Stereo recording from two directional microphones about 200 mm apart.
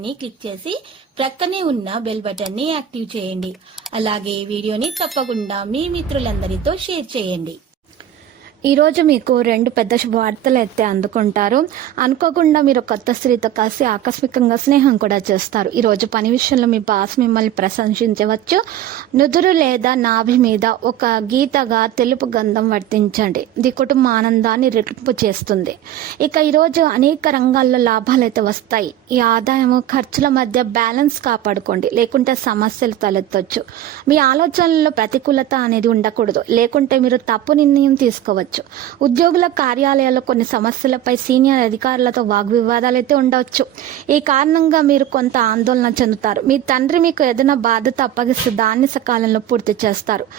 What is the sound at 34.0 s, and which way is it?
A woman's voice, 45° right (ahead or behind).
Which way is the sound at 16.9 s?
45° right (ahead or behind).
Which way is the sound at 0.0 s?
25° right (ahead or behind).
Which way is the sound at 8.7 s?
60° right (ahead or behind).